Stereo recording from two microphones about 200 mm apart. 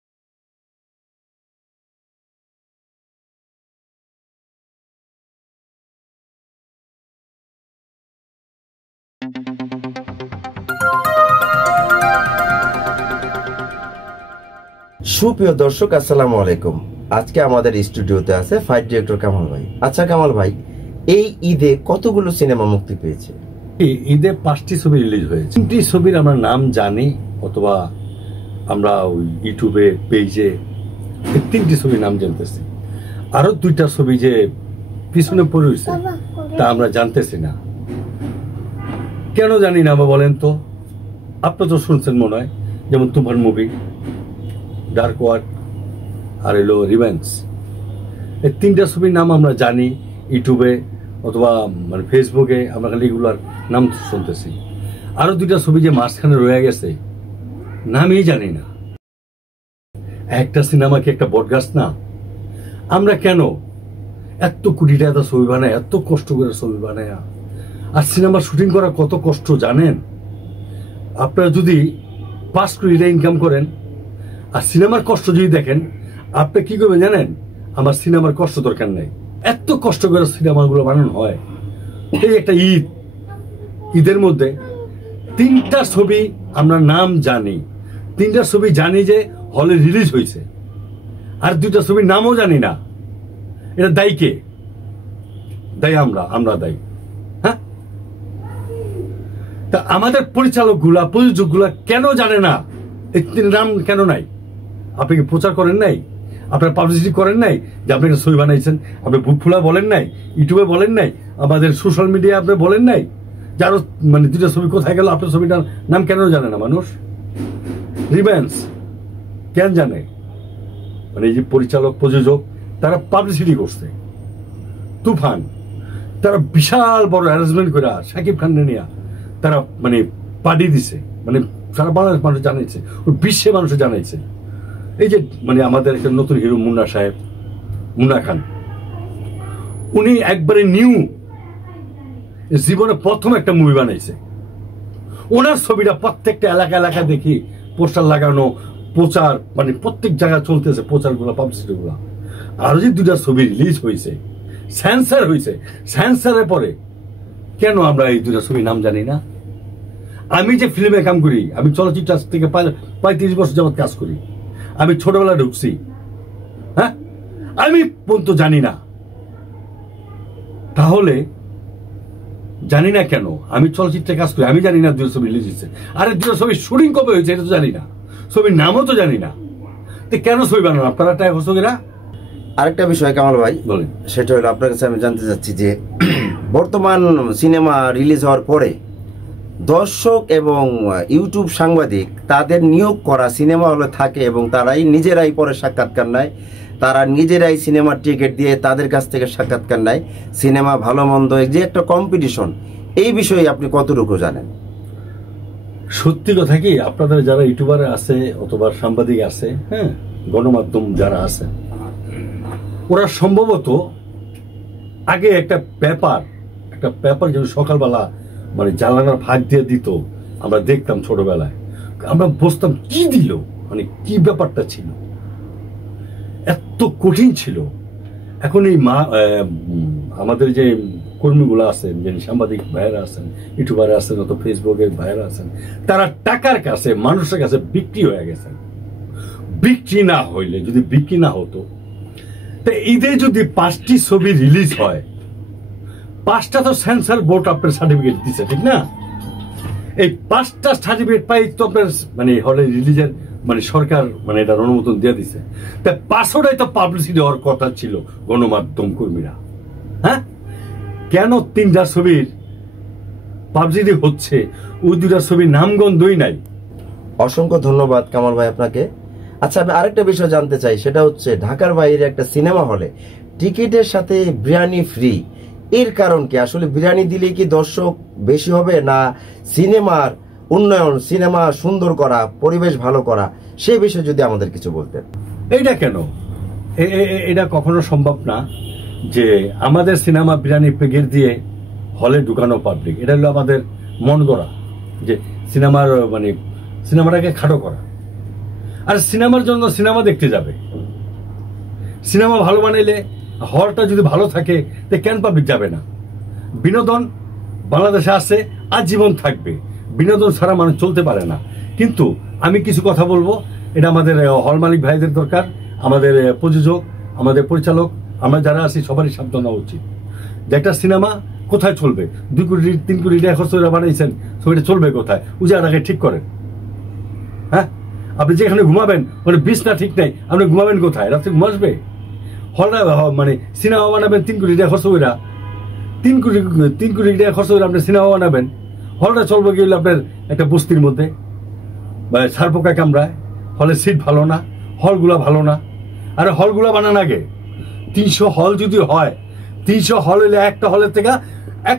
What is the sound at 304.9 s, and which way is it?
A man's voice, 10° right (ahead or behind).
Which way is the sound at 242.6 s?
10° right (ahead or behind).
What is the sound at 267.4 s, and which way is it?
Speech, 5° right (ahead or behind).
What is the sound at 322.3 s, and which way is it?
A man's voice, 10° right (ahead or behind).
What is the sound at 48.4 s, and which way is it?
Speech, 5° right (ahead or behind).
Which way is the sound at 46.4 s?
10° right (ahead or behind).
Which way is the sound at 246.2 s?
10° right (ahead or behind).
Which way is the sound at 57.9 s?
5° right (ahead or behind).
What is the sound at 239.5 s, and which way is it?
Speech, 10° right (ahead or behind).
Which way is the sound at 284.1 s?
5° right (ahead or behind).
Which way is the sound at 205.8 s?
10° right (ahead or behind).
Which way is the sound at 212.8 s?
10° right (ahead or behind).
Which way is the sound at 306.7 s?
5° right (ahead or behind).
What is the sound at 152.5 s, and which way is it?
A man's voice, 10° right (ahead or behind).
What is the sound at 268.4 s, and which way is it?
Speech, 25° right (ahead or behind).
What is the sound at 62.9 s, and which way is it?
Speech, 10° right (ahead or behind).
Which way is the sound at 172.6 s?
10° right (ahead or behind).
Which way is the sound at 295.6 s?
5° right (ahead or behind).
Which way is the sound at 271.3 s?
5° right (ahead or behind).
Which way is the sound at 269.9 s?
25° right (ahead or behind).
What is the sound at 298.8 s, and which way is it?
A man's voice, 5° right (ahead or behind).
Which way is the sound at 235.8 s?
10° right (ahead or behind).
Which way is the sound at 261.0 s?
10° right (ahead or behind).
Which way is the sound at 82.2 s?
10° right (ahead or behind).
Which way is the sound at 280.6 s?
25° right (ahead or behind).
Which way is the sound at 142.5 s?
10° right (ahead or behind).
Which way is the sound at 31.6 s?
5° right (ahead or behind).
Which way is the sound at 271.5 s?
25° right (ahead or behind).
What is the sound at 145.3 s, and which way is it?
A man's voice, 10° right (ahead or behind).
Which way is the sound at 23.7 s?
10° right (ahead or behind).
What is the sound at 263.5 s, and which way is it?
A man's voice, 10° right (ahead or behind).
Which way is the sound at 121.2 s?
10° right (ahead or behind).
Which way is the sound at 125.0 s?
10° right (ahead or behind).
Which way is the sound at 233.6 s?
10° right (ahead or behind).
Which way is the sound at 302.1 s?
5° right (ahead or behind).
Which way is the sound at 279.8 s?
5° right (ahead or behind).